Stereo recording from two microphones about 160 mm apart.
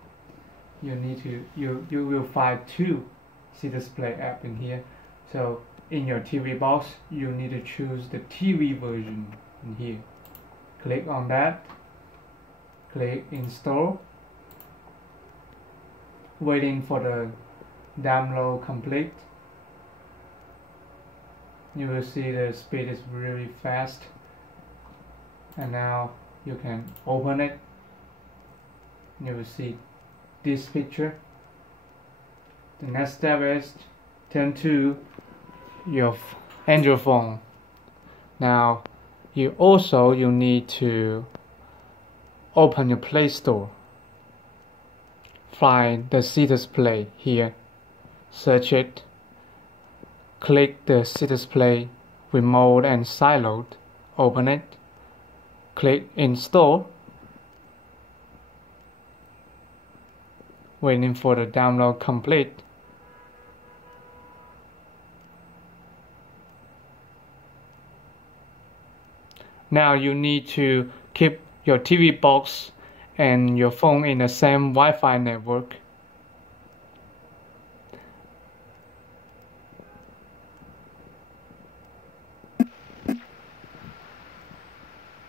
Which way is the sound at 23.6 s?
60° left (ahead or behind).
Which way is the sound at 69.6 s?
40° left (ahead or behind).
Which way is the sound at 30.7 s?
60° left (ahead or behind).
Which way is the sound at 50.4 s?
30° left (ahead or behind).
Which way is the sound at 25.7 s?
55° left (ahead or behind).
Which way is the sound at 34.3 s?
60° left (ahead or behind).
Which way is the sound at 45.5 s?
35° left (ahead or behind).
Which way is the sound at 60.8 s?
35° left (ahead or behind).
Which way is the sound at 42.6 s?
30° left (ahead or behind).